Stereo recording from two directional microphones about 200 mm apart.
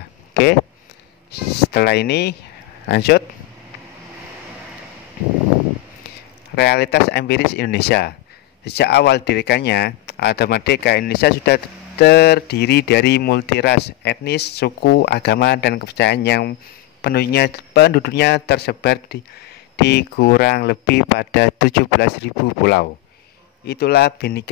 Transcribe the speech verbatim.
Oke, setelah ini lanjut realitas empiris Indonesia. Sejak awal didirikannya atau merdeka, Indonesia sudah terdiri dari multiras, etnis, suku, agama, dan kepercayaan yang penuhnya penduduknya tersebar di, di kurang lebih pada tujuh belas ribu pulau. Itulah Bhinneka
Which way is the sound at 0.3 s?
55° left (ahead or behind).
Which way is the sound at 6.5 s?
55° left (ahead or behind).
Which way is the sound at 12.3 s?
55° left (ahead or behind).